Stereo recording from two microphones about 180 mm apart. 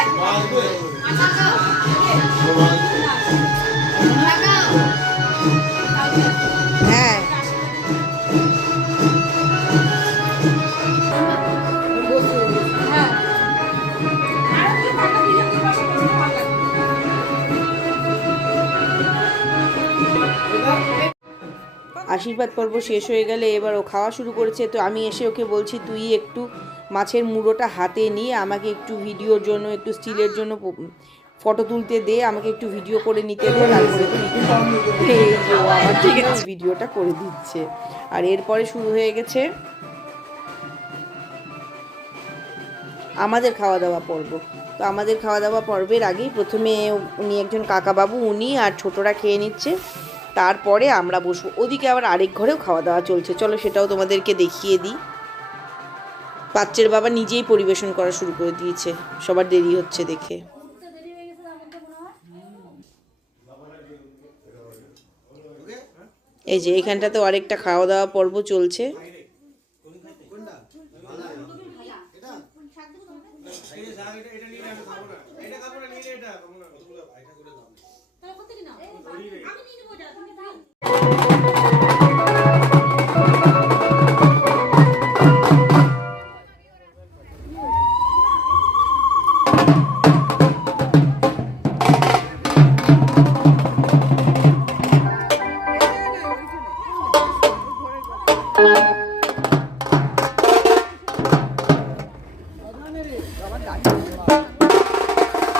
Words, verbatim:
হ্যাঁ আশীর্বাদ পর্ব শেষ হয়ে গেলে এবার ও খাওয়া শুরু করেছে। তো আমি এসে ওকে বলছি তুই একটু মাছের মুড়োটা হাতে নিয়ে আমাকে একটু ভিডিওর জন্য একটু স্টিলের জন্য ফটো তুলতে দে, আমাকে একটু ভিডিও করে নিতে দে, তারপরে আমার ঠিক আছে ভিডিওটা করে দিচ্ছে। আর এরপরে শুরু হয়ে গেছে আমাদের খাওয়া দাওয়া পর্ব। তো আমাদের খাওয়া দাওয়া পর্বের আগেই প্রথমে উনি একজন কাকাবাবু উনি আর ছোটরা খেয়ে নিচ্ছে, তারপরে আমরা বসবো। ওদিকে আবার আরেক ঘরেও খাওয়া দাওয়া চলছে, চলো সেটাও তোমাদেরকে দেখিয়ে দিই। বাচ্চার বাবা নিজেই পরিবেশন করা শুরু করে দিয়েছে, সবার দেরি হচ্ছে দেখে। এই যে এখানটাতে আরেকটা খাওয়া দাওয়া পর্ব চলছে।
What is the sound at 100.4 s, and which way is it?
Music, 35° right (ahead or behind).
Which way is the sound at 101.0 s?
20° right (ahead or behind).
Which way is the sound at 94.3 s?
45° left (ahead or behind).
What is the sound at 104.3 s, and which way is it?
Drum, 15° right (ahead or behind).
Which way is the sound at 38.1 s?
Centre (ahead or behind).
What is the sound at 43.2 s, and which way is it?
A woman's voice, centre (ahead or behind).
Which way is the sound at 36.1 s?
Centre (ahead or behind).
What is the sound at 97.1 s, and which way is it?
Music, 25° right (ahead or behind).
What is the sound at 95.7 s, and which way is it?
Music, 30° left (ahead or behind).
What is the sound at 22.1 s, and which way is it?
A woman's voice, centre (ahead or behind).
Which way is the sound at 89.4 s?
5° left (ahead or behind).